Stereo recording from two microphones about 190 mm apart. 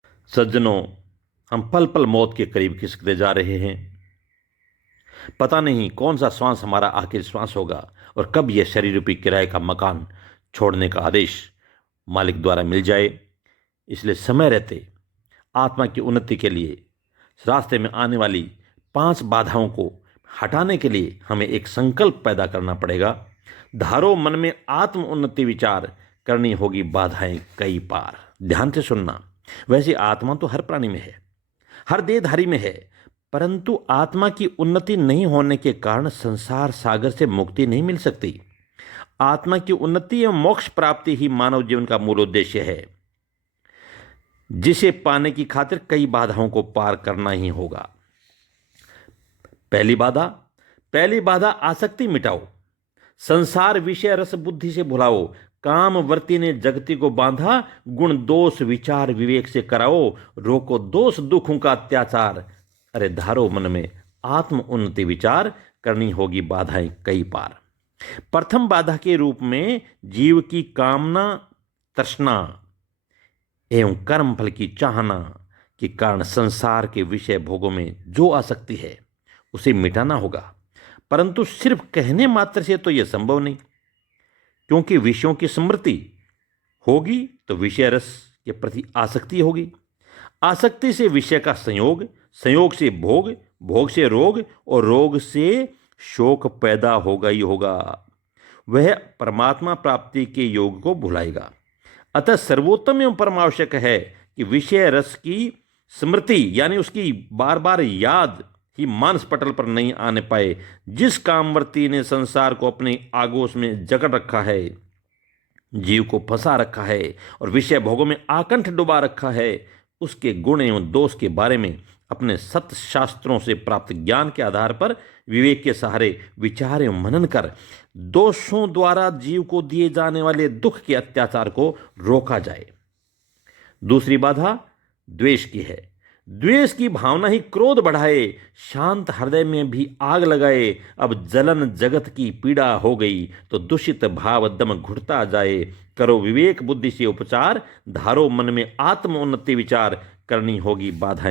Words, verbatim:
सज्जनों, हम पल पल मौत के करीब खिसकते जा रहे हैं। पता नहीं कौन सा श्वास हमारा आखिरी श्वास होगा और कब यह शरीर रूपी किराए का मकान छोड़ने का आदेश मालिक द्वारा मिल जाए। इसलिए समय रहते आत्मा की उन्नति के लिए रास्ते में आने वाली पांच बाधाओं को हटाने के लिए हमें एक संकल्प पैदा करना पड़ेगा। धारो मन में आत्म उन्नति विचार, करनी होगी बाधाएं कई पार। ध्यान से सुनना। वैसे आत्मा तो हर प्राणी में है, हर देहधारी में है, परंतु आत्मा की उन्नति नहीं होने के कारण संसार सागर से मुक्ति नहीं मिल सकती। आत्मा की उन्नति एवं मोक्ष प्राप्ति ही मानव जीवन का मूल उद्देश्य है, जिसे पाने की खातिर कई बाधाओं को पार करना ही होगा। पहली बाधा पहली बाधा आसक्ति मिटाओ। संसार विषय रस बुद्धि से भुलाओ। कामवर्ती ने जगती को बांधा, गुण दोष विचार विवेक से कराओ। रोको दोष दुखों का अत्याचार, अरे धारो मन में आत्म उन्नति विचार, करनी होगी बाधाएं कई पार। प्रथम बाधा के रूप में जीव की कामना तृष्णा एवं कर्म फल की चाहना के कारण संसार के विषय भोगों में जो आसक्ति है उसे मिटाना होगा। परंतु सिर्फ कहने मात्र से तो यह संभव नहीं, क्योंकि विषयों की स्मृति होगी तो विषय रस के प्रति आसक्ति होगी। आसक्ति से विषय का संयोग, संयोग से भोग, भोग से रोग और रोग से शोक पैदा होगा ही होगा। वह परमात्मा प्राप्ति के योग को भुलाएगा। अतः सर्वोत्तम एवं परमावश्यक है कि विषय रस की स्मृति यानी उसकी बार बार याद ही मानस पटल पर नहीं आने पाए। जिस कामवर्ती ने संसार को अपने आगोश में जकड़ रखा है, जीव को फंसा रखा है और विषय भोगों में आकंठ डुबा रखा है, उसके गुण एवं दोष के बारे में अपने सत शास्त्रों से प्राप्त ज्ञान के आधार पर विवेक के सहारे विचार एवं मनन कर दोषों द्वारा जीव को दिए जाने वाले दुख के अत्याचार को रोका जाए। दूसरी बाधा द्वेष की है। द्वेष की भावना ही क्रोध बढ़ाए, शांत हृदय में भी आग लगाए। अब जलन जगत की पीड़ा हो गई तो दूषित भाव दम घुटता जाए। करो विवेक बुद्धि से उपचार, धारो मन में आत्म उन्नति विचार, करनी होगी बाधाएं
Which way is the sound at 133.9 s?
25° right (ahead or behind).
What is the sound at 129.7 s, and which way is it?
Speech, 40° right (ahead or behind).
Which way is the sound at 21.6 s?
25° right (ahead or behind).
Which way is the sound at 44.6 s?
35° right (ahead or behind).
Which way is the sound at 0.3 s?
25° right (ahead or behind).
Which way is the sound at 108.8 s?
40° right (ahead or behind).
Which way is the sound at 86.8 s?
40° right (ahead or behind).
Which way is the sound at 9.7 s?
25° right (ahead or behind).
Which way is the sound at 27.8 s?
35° right (ahead or behind).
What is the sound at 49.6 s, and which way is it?
A man's voice, 30° right (ahead or behind).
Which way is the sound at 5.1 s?
25° right (ahead or behind).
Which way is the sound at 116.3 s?
40° right (ahead or behind).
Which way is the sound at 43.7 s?
35° right (ahead or behind).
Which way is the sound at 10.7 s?
30° right (ahead or behind).